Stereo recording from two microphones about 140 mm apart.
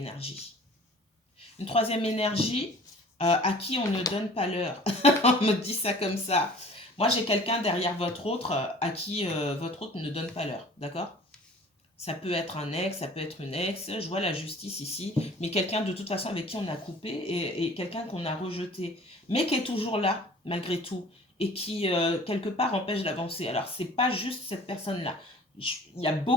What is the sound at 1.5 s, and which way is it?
Speech, 45° left (ahead or behind).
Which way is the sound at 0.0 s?
45° left (ahead or behind).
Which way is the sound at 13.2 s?
45° left (ahead or behind).